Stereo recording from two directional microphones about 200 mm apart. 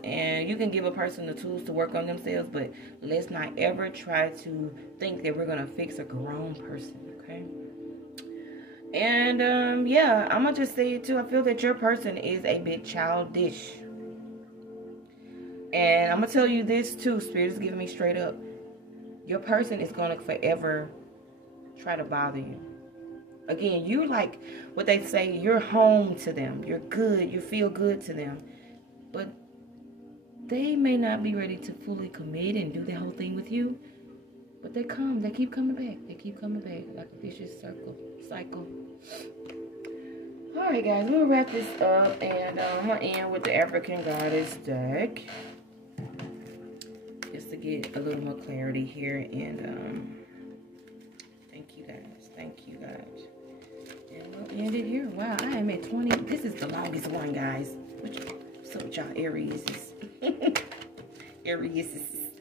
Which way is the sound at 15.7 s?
50° right (ahead or behind).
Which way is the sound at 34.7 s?
50° right (ahead or behind).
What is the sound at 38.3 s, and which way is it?
A woman's voice, 50° right (ahead or behind).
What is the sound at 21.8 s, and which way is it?
A woman's voice, 50° right (ahead or behind).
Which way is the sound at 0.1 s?
55° right (ahead or behind).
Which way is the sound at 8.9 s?
55° right (ahead or behind).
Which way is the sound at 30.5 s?
50° right (ahead or behind).